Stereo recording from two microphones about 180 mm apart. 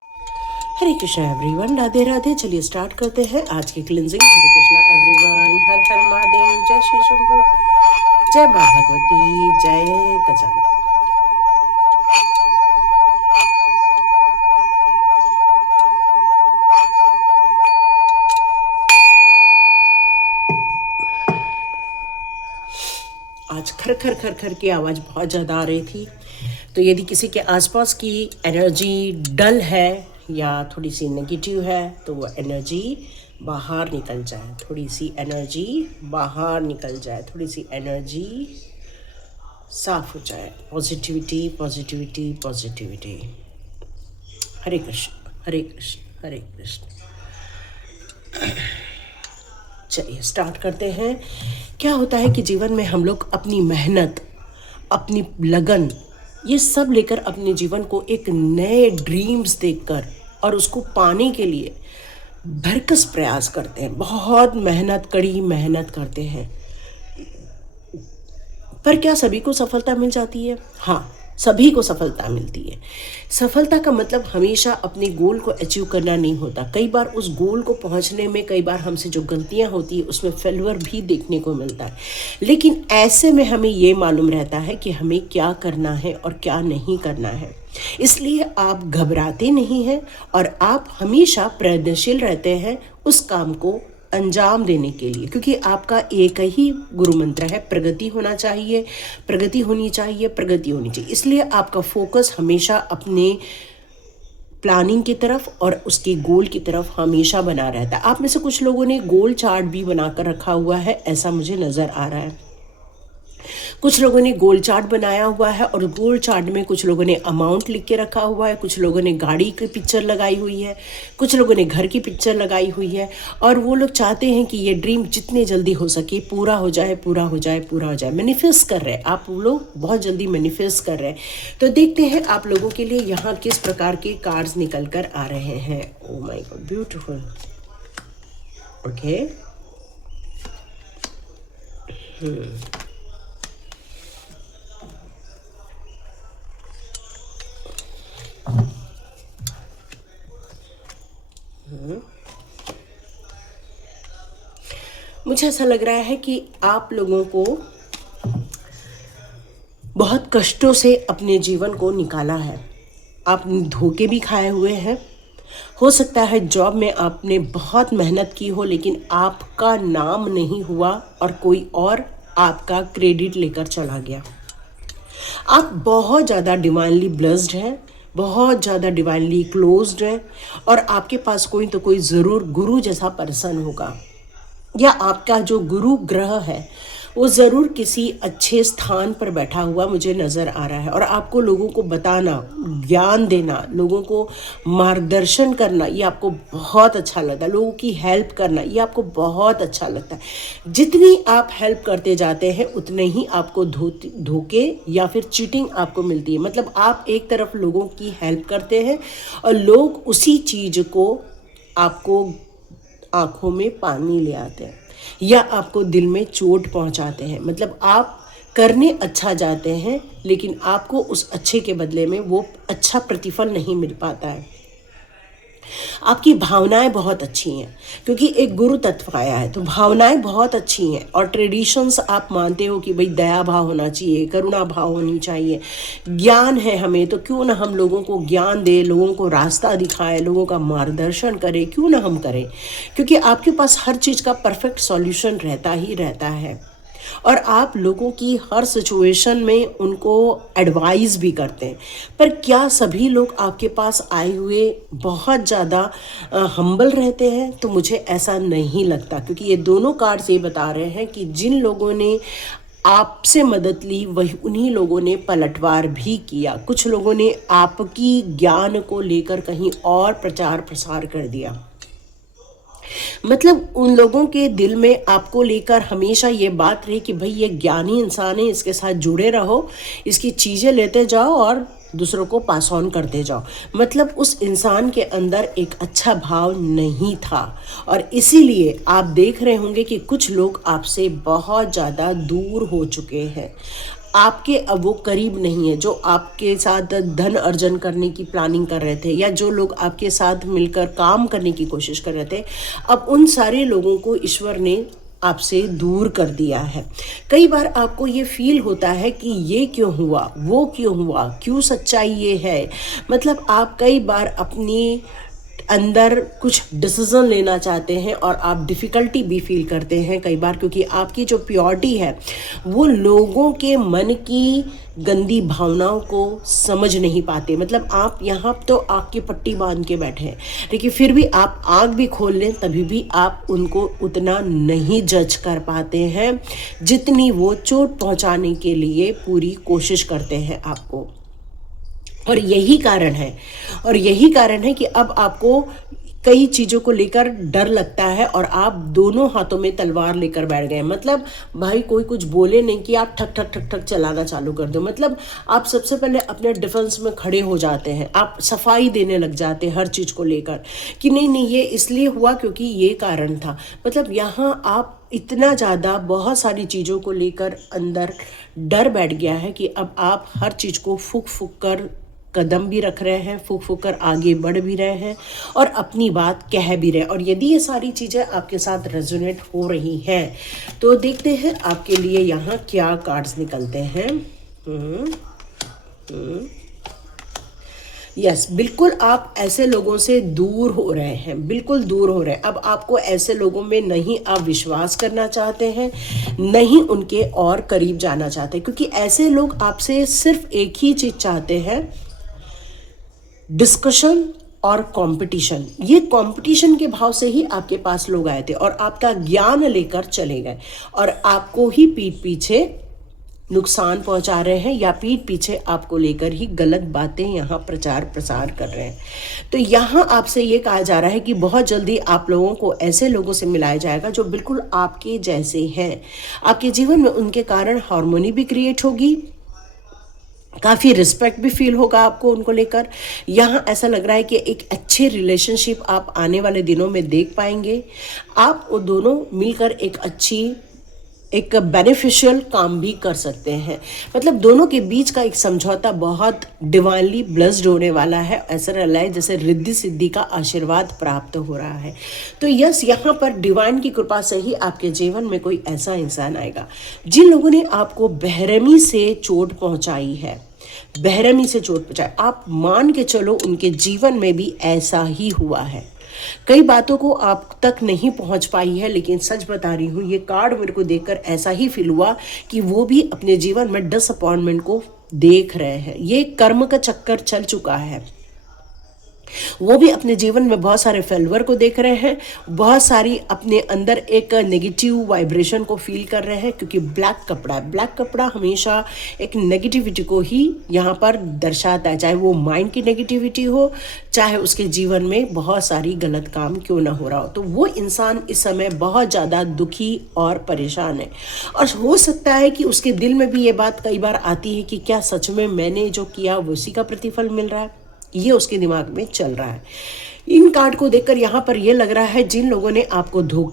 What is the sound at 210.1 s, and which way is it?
Speech, 40° right (ahead or behind).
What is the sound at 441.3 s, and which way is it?
A woman's voice, 45° right (ahead or behind).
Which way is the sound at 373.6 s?
45° right (ahead or behind).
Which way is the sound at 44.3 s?
45° right (ahead or behind).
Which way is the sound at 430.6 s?
45° right (ahead or behind).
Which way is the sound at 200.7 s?
45° right (ahead or behind).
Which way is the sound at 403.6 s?
35° right (ahead or behind).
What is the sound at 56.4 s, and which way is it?
A woman's voice, 30° right (ahead or behind).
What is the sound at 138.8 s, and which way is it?
Speech, 45° right (ahead or behind).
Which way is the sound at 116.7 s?
45° right (ahead or behind).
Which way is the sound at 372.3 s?
40° right (ahead or behind).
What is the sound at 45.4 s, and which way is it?
Speech, 55° right (ahead or behind).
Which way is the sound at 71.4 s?
25° right (ahead or behind).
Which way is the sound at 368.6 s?
35° right (ahead or behind).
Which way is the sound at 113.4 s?
45° right (ahead or behind).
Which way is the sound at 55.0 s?
50° right (ahead or behind).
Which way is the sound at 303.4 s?
45° right (ahead or behind).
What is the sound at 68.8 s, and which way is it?
A woman's voice, 50° right (ahead or behind).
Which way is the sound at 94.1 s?
50° right (ahead or behind).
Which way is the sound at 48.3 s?
70° right (ahead or behind).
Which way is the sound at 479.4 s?
50° right (ahead or behind).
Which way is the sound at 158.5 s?
15° right (ahead or behind).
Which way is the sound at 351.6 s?
25° right (ahead or behind).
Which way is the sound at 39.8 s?
40° right (ahead or behind).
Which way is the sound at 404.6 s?
25° right (ahead or behind).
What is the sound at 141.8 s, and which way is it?
Music, 40° right (ahead or behind).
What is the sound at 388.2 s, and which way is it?
Speech, 40° right (ahead or behind).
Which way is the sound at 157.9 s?
35° right (ahead or behind).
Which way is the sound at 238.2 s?
40° right (ahead or behind).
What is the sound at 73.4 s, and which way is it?
Speech, 55° right (ahead or behind).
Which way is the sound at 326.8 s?
40° right (ahead or behind).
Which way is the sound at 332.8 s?
30° right (ahead or behind).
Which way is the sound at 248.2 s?
25° right (ahead or behind).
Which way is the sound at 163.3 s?
35° right (ahead or behind).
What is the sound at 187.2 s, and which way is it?
Speech, 40° right (ahead or behind).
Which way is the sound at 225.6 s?
40° right (ahead or behind).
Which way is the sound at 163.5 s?
45° right (ahead or behind).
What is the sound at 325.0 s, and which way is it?
Speech, 35° right (ahead or behind).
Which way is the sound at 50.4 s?
35° right (ahead or behind).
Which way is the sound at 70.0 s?
40° right (ahead or behind).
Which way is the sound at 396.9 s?
30° right (ahead or behind).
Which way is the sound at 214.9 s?
35° right (ahead or behind).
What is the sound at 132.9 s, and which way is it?
Speech, 30° right (ahead or behind).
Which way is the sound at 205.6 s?
20° right (ahead or behind).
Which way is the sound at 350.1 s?
50° right (ahead or behind).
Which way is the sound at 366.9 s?
20° right (ahead or behind).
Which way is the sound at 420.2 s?
50° right (ahead or behind).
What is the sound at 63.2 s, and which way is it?
A woman's voice, 30° right (ahead or behind).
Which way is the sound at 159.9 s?
40° right (ahead or behind).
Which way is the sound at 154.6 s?
50° right (ahead or behind).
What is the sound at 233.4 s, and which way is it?
Speech, 40° right (ahead or behind).